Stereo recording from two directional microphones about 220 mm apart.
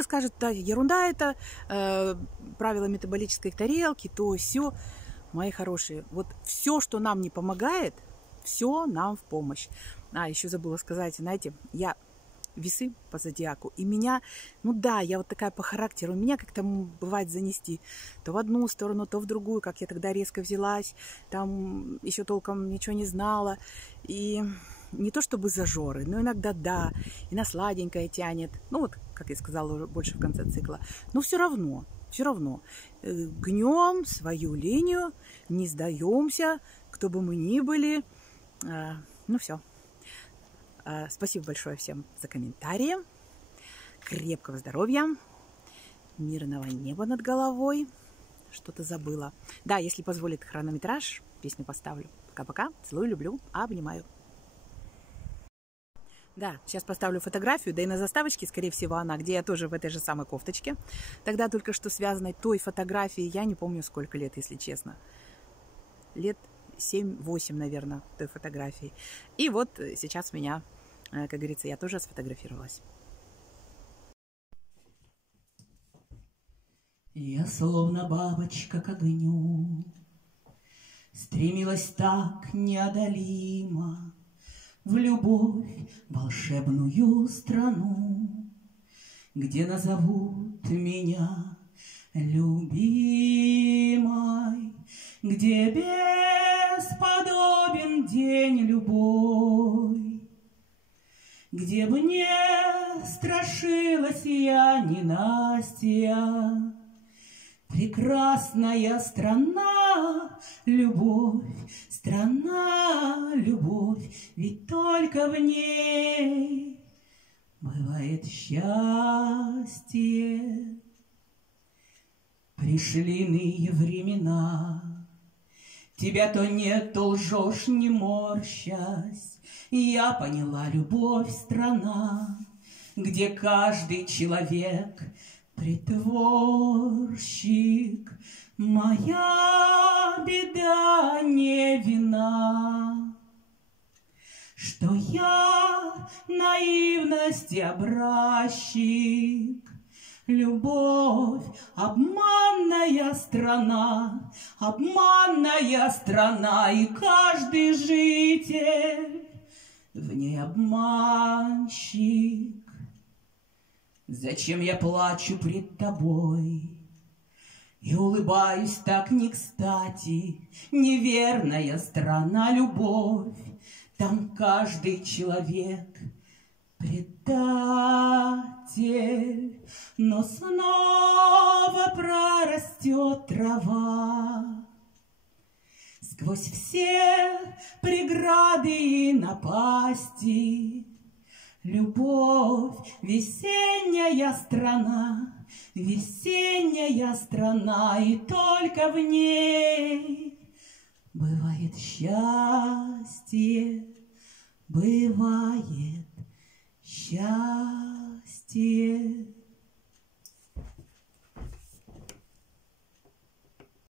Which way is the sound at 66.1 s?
5° left (ahead or behind).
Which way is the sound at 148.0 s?
40° right (ahead or behind).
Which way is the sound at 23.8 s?
10° left (ahead or behind).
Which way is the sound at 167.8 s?
40° right (ahead or behind).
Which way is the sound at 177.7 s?
40° right (ahead or behind).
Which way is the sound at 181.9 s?
40° right (ahead or behind).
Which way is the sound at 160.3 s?
40° right (ahead or behind).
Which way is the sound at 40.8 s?
5° left (ahead or behind).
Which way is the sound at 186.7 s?
40° right (ahead or behind).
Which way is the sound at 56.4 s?
5° left (ahead or behind).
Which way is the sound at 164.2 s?
40° right (ahead or behind).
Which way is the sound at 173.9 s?
40° right (ahead or behind).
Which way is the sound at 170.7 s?
40° right (ahead or behind).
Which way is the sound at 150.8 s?
40° right (ahead or behind).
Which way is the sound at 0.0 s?
10° left (ahead or behind).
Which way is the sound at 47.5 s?
10° left (ahead or behind).